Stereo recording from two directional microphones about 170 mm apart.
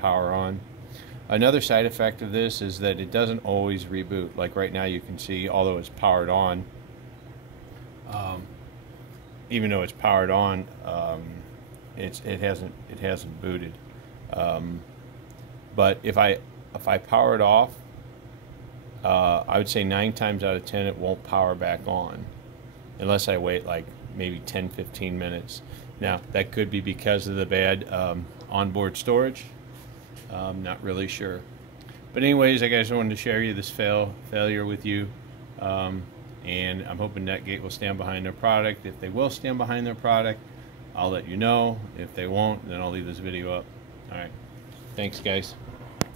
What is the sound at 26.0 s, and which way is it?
Speech, 70° right (ahead or behind).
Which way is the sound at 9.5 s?
75° right (ahead or behind).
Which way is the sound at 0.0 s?
90° right.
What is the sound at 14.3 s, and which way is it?
Speech, 80° right.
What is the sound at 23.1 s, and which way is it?
Speech, 85° right.